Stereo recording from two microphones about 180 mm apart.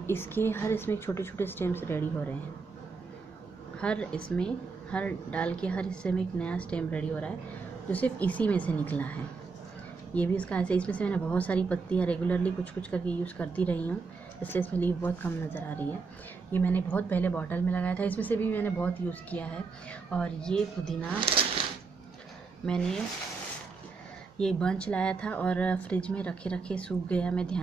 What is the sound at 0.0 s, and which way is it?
A woman's voice, 10° left (ahead or behind).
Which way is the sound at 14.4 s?
10° left (ahead or behind).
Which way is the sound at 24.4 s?
5° left (ahead or behind).